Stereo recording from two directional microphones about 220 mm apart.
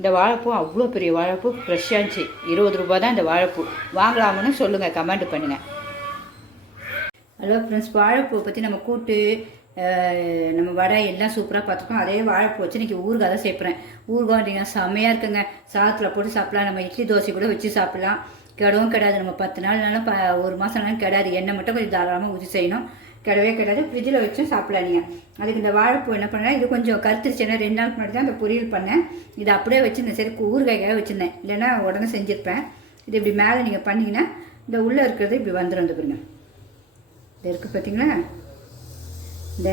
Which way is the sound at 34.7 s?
50° right (ahead or behind).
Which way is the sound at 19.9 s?
50° right (ahead or behind).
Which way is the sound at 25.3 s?
50° right (ahead or behind).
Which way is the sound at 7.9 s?
50° right (ahead or behind).